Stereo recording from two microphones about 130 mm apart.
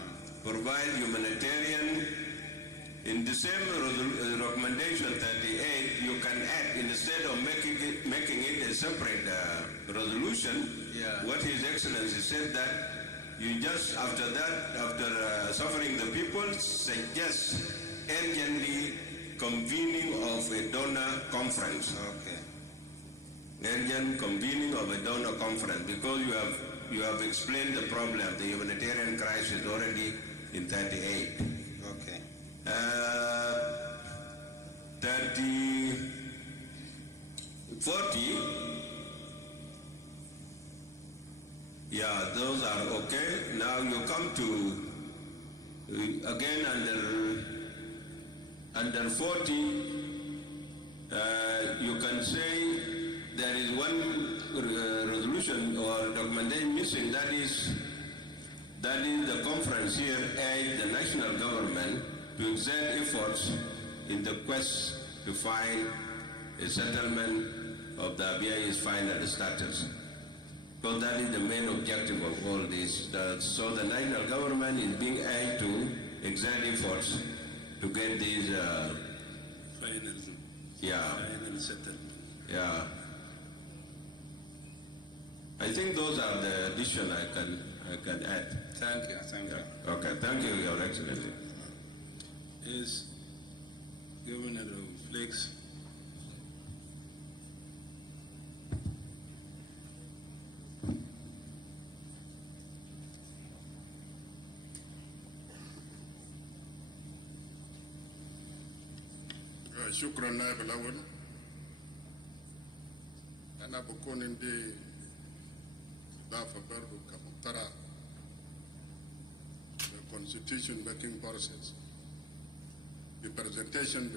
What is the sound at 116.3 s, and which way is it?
A man's voice, 35° left (ahead or behind).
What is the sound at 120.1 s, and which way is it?
A man's voice, 35° left (ahead or behind).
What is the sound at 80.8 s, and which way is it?
Music, 35° left (ahead or behind).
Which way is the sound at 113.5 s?
35° left (ahead or behind).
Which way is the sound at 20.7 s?
25° left (ahead or behind).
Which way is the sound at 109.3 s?
35° left (ahead or behind).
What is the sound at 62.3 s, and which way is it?
A man's voice, 35° left (ahead or behind).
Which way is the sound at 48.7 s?
35° left (ahead or behind).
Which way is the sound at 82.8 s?
35° left (ahead or behind).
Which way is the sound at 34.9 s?
25° left (ahead or behind).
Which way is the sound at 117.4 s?
30° left (ahead or behind).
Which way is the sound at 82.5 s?
35° left (ahead or behind).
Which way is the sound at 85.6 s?
35° left (ahead or behind).